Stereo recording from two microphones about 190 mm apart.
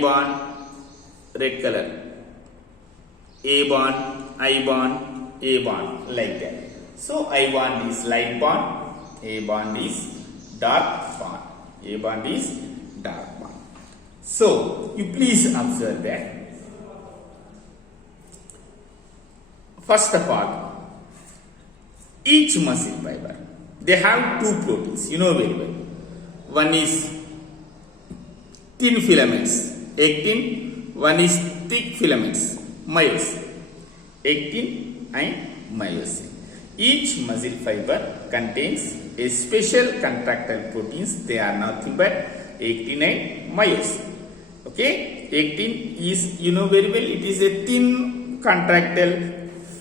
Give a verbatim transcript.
bond, red color, A bond, I bond, A bond, like that. So I bond is light bond, A bond is dark bond, A bond is dark bond. So you please observe that. First of all, each muscle fiber, they have two proteins, you know very well. One is thin filaments, actin, one is thick filaments, myosin. Actin and myosin. Each muscle fiber contains a special contractile proteins. They are nothing but actin and myosin. Okay, actin is, you know very well, it is a thin contractile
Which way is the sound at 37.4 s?
15° right (ahead or behind).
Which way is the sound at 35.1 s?
15° right (ahead or behind).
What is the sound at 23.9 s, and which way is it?
A man's voice, 15° right (ahead or behind).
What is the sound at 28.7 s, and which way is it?
A man's voice, 20° right (ahead or behind).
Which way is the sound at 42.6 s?
15° right (ahead or behind).